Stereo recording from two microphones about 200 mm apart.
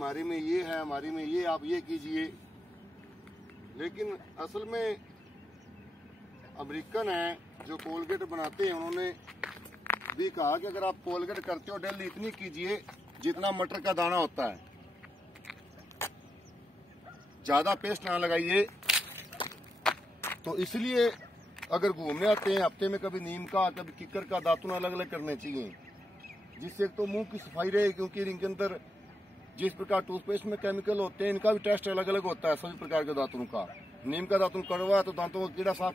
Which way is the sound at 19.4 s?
25° left (ahead or behind).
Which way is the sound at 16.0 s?
15° left (ahead or behind).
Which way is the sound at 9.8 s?
15° left (ahead or behind).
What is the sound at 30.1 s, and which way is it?
A man's voice, 10° right (ahead or behind).